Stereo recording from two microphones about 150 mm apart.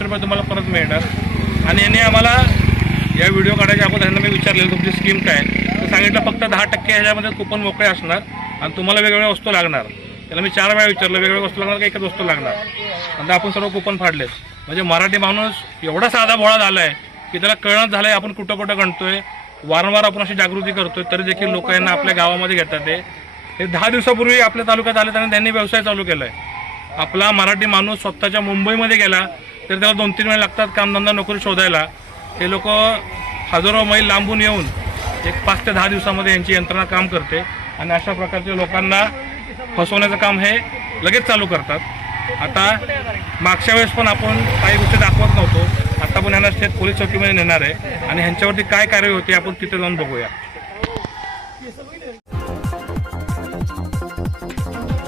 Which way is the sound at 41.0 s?
10° left (ahead or behind).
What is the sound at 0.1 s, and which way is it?
A man's voice, 5° left (ahead or behind).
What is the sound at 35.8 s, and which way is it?
A man's voice, 15° left (ahead or behind).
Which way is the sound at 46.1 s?
15° left (ahead or behind).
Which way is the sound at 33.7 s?
15° left (ahead or behind).